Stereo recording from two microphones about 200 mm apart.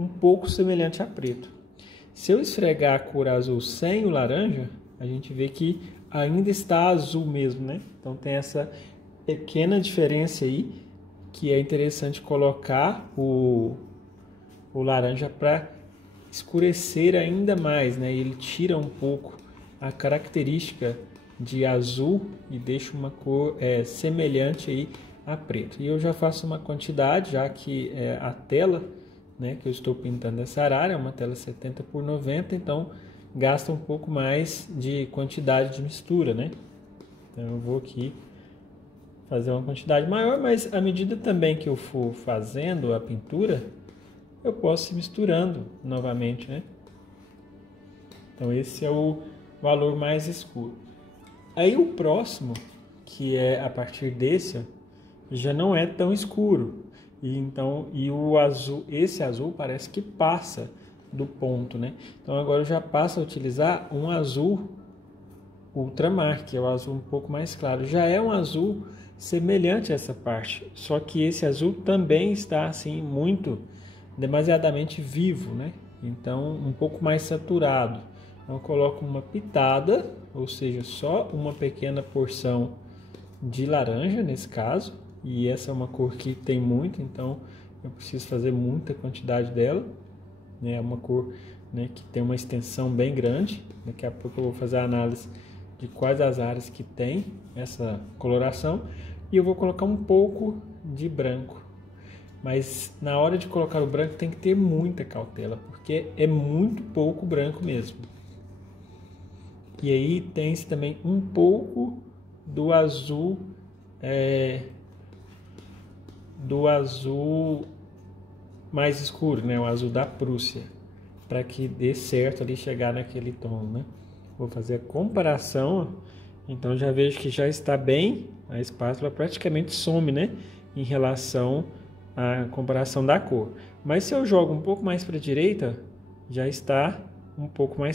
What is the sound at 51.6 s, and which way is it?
Speech, 25° left (ahead or behind).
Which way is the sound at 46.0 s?
30° left (ahead or behind).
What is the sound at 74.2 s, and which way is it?
Speech, 25° left (ahead or behind).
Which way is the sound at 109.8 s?
30° left (ahead or behind).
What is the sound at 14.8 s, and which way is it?
Speech, 15° left (ahead or behind).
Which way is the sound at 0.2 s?
25° left (ahead or behind).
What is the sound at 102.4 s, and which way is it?
Speech, 35° left (ahead or behind).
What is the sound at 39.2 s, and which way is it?
Speech, 30° left (ahead or behind).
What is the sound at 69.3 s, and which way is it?
Speech, 15° left (ahead or behind).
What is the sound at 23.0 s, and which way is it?
Speech, 30° left (ahead or behind).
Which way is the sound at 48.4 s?
30° left (ahead or behind).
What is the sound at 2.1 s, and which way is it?
Speech, 30° left (ahead or behind).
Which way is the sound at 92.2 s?
30° left (ahead or behind).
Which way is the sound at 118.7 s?
30° left (ahead or behind).